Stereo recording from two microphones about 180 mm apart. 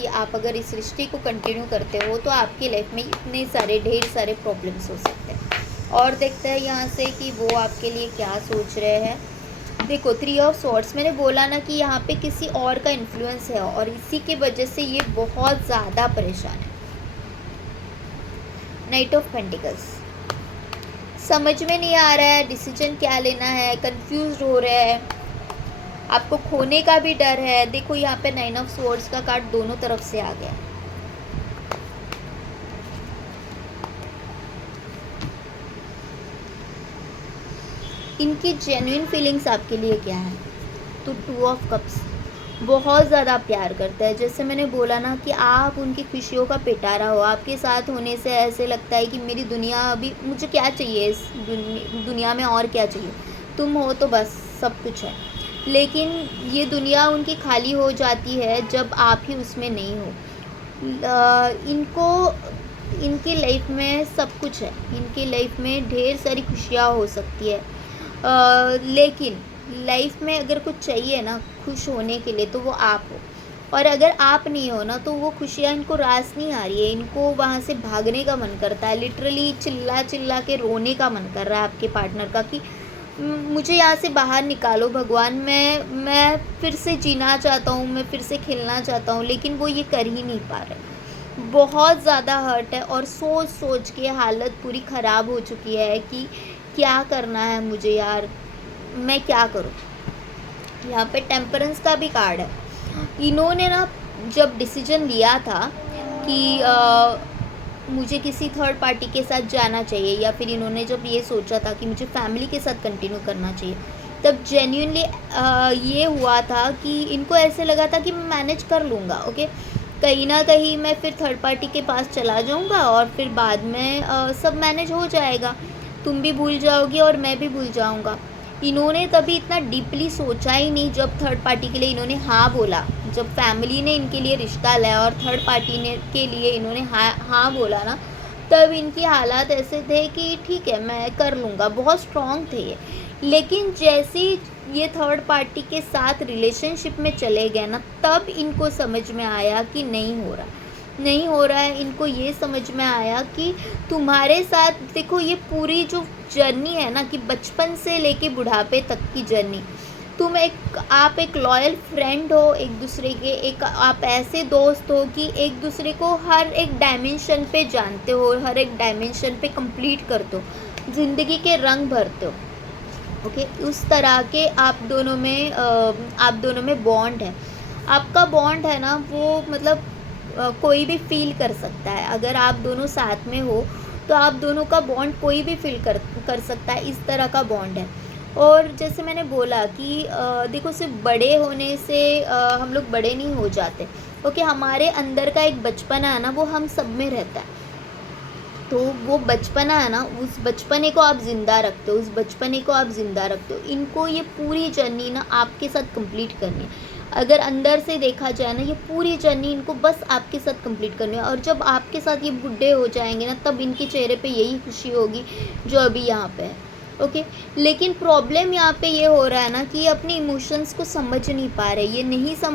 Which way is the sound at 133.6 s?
10° right (ahead or behind).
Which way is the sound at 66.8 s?
20° right (ahead or behind).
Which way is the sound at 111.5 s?
15° right (ahead or behind).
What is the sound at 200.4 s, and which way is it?
A woman's voice, 20° right (ahead or behind).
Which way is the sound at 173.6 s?
20° right (ahead or behind).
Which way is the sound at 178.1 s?
15° right (ahead or behind).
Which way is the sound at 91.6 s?
10° right (ahead or behind).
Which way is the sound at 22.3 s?
15° right (ahead or behind).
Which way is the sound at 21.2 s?
15° right (ahead or behind).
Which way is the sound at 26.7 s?
15° right (ahead or behind).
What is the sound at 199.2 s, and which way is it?
A woman's voice, 15° right (ahead or behind).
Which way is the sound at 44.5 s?
15° right (ahead or behind).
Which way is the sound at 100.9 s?
10° right (ahead or behind).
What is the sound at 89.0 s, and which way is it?
A woman's voice, 15° right (ahead or behind).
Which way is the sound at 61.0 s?
15° right (ahead or behind).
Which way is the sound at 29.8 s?
15° right (ahead or behind).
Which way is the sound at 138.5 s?
15° right (ahead or behind).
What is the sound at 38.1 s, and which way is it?
Speech, 15° right (ahead or behind).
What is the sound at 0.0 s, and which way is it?
A woman's voice, 20° right (ahead or behind).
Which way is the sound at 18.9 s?
15° right (ahead or behind).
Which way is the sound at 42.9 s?
20° right (ahead or behind).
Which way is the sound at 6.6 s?
15° right (ahead or behind).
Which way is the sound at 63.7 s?
15° right (ahead or behind).